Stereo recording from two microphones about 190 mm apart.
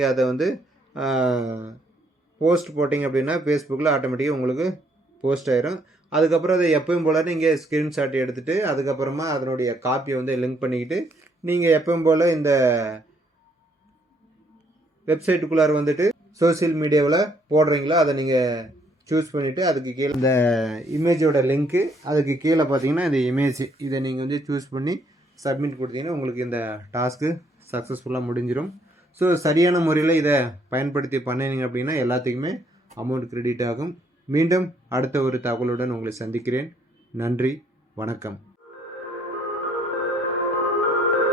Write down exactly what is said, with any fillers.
அதை வந்து போஸ்ட் போட்டிங்க அப்படின்னா ஃபேஸ்புக்கில் ஆட்டோமேட்டிக்காக உங்களுக்கு போஸ்ட் ஆயிரும். அதுக்கப்புறம் அதை எப்பவும் போல் நீங்கள் ஸ்க்ரீன்ஷாட் எடுத்துகிட்டு அதுக்கப்புறமா அதனுடைய காப்பியை வந்து லிங்க் பண்ணிக்கிட்டு நீங்கள் எப்பவும் போல் இந்த வெப்சைட்டுக்குள்ளார வந்துட்டு சோசியல் மீடியாவில் போடுறீங்களோ அதை நீங்கள் சூஸ் பண்ணிவிட்டு அதுக்கு கீழே இந்த இமேஜோட லிங்க்கு அதுக்கு கீழே பார்த்தீங்கன்னா இந்த இமேஜ் இதை நீங்கள் வந்து சூஸ் பண்ணி சப்மிட் கொடுத்தீங்கன்னா உங்களுக்கு இந்த டாஸ்க்கு சக்ஸஸ்ஃபுல்லாக முடிஞ்சிடும். ஸோ சரியான முறையில் இதை பயன்படுத்தி பண்ணினீங்க அப்படின்னா எல்லாத்துக்குமே அமௌண்ட் கிரெடிட் ஆகும். மீண்டும் அடுத்த ஒரு தகவலுடன் உங்களை சந்திக்கிறேன். நன்றி, வணக்கம்.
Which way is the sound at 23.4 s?
15° right (ahead or behind).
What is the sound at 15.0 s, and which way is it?
Speech, 10° right (ahead or behind).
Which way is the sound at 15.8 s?
15° right (ahead or behind).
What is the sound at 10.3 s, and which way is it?
Speech, centre (ahead or behind).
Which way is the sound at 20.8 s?
15° right (ahead or behind).